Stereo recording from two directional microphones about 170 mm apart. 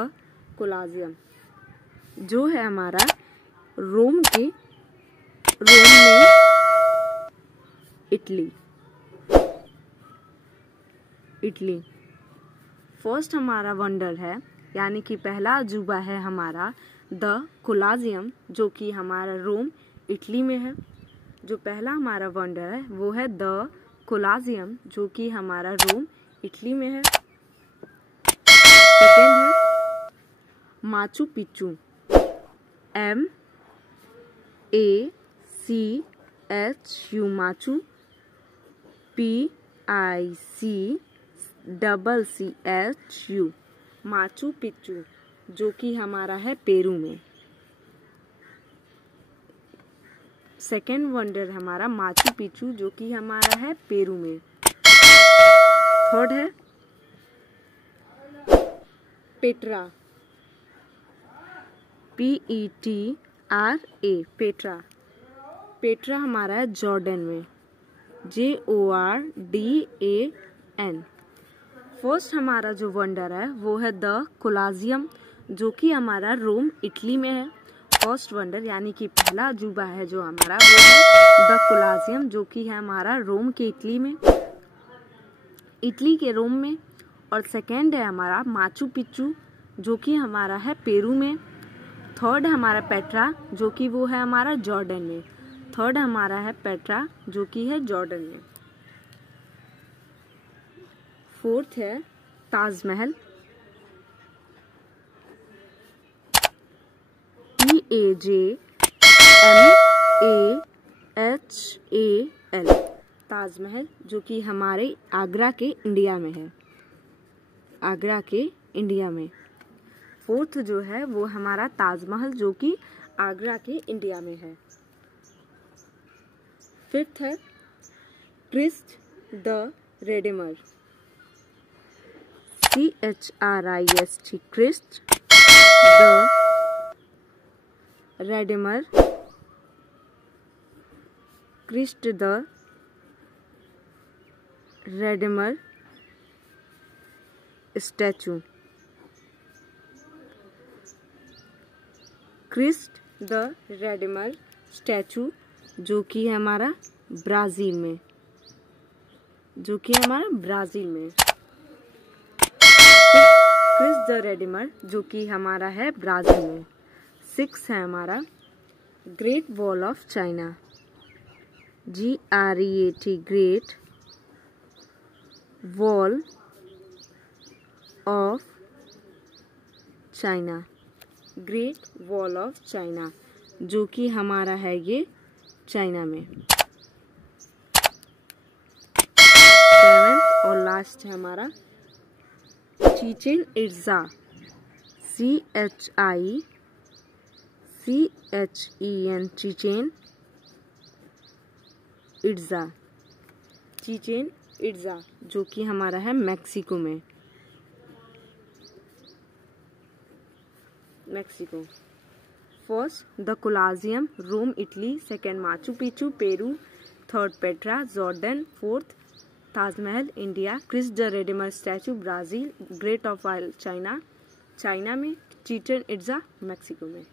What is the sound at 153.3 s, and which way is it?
Speech, 20° right (ahead or behind).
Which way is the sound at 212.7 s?
25° right (ahead or behind).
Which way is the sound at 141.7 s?
25° right (ahead or behind).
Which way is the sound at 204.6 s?
30° right (ahead or behind).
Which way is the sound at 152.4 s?
20° right (ahead or behind).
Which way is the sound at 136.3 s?
Centre (ahead or behind).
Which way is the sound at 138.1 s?
25° right (ahead or behind).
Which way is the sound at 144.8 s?
20° right (ahead or behind).